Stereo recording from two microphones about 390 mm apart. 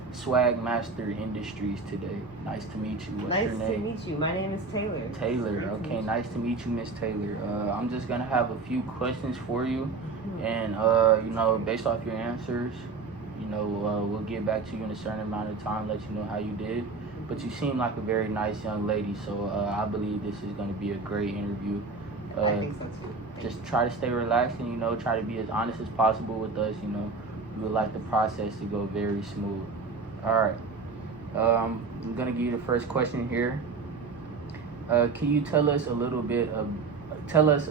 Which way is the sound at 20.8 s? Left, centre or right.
Centre.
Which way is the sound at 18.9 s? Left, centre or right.
Centre.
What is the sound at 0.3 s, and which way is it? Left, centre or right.
Speech, centre.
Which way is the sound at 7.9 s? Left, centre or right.
Centre.